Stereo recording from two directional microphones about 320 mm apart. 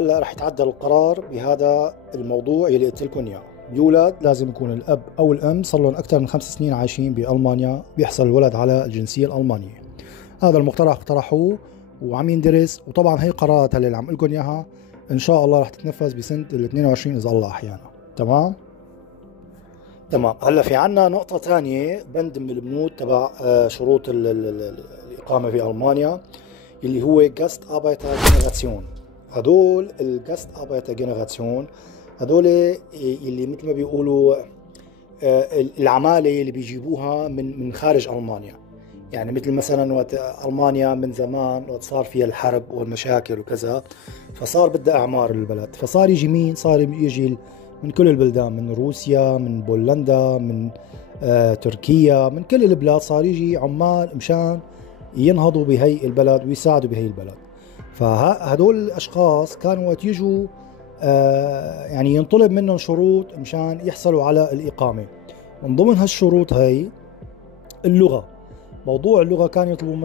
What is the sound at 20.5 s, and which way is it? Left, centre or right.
Speech, left.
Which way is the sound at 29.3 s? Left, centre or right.
Left.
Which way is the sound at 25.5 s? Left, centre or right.
Left.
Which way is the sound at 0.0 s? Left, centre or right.
Left.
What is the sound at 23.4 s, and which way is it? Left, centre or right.
A man's voice, left.